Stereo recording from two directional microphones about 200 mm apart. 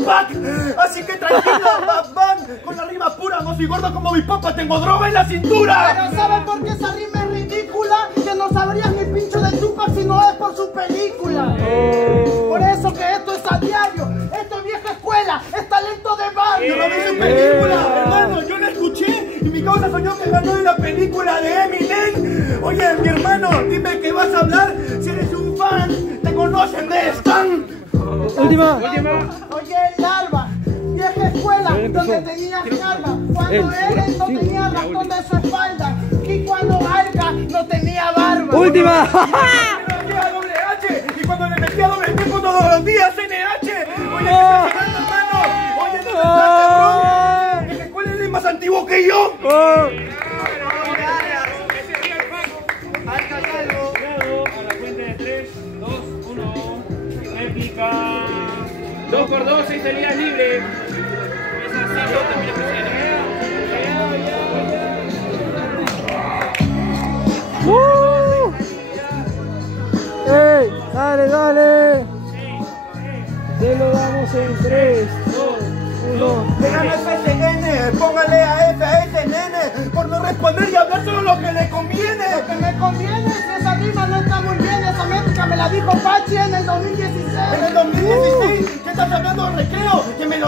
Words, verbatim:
Así que tranquilo, Batman. Con la rima pura, no soy gordo como mi papá, tengo droga en la cintura. Pero ¿saben por qué esa rima es ridícula? Que no sabrías ni pincho de Tupac si no es por su película. Oh. Por eso que esto es a diario. Esto es vieja escuela, es talento de barrio. No vi su película, hermano, yo la escuché y mi causa soñó que ganó en la película de Eminem. Oye, mi hermano, dime qué vas a hablar si eres un fan. Te conocen de Stan. Última. Última. Oye, larva, vieja escuela, donde tenías calma. Cuando eres no tenía ratón de su espalda. Y cuando Alca no tenía barba. Última. Doble H. Y cuando le metía doble tiempo todos los días, N H. Oye, ¿qué estás haciendo, hermano? Oye, ¿dónde estás, bro? Vieja escuela eres más antiguo que yo. Alca Calvo. A la cuenta de tres, dos, uno. Réplica. dos por dos, seis salidas libres. Es así, yo también lo ¡Uh! ¡Ey! ¡Dale, dale! Te lo damos en tres, dos, uno. Déjame F S N, póngale a F a ese nene por no responder y hablar solo lo que le conviene. Lo que me conviene, si esa rima no está muy bien, esa métrica me la dijo Pachi en el dos mil dieciséis. En el dos mil dieciséis, uh. ¿Qué estás hablando, recreo? Que me lo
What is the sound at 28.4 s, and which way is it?
A man's voice, 25° right (ahead or behind).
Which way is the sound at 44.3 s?
Centre (ahead or behind).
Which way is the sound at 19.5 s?
20° left (ahead or behind).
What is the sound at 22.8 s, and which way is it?
Music, 10° left (ahead or behind).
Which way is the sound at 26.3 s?
Centre (ahead or behind).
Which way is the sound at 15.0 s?
5° left (ahead or behind).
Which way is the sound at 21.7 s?
10° left (ahead or behind).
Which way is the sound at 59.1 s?
55° right (ahead or behind).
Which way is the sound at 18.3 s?
35° left (ahead or behind).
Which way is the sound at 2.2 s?
15° left (ahead or behind).